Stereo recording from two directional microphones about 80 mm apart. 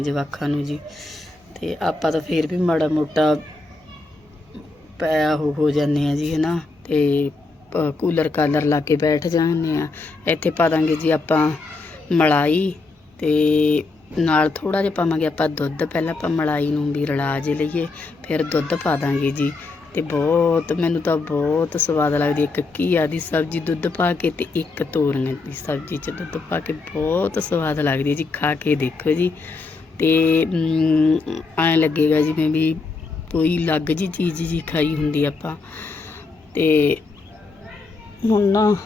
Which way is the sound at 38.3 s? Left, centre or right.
Left.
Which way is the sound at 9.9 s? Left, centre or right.
Left.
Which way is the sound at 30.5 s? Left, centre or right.
Centre.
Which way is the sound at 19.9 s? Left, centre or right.
Left.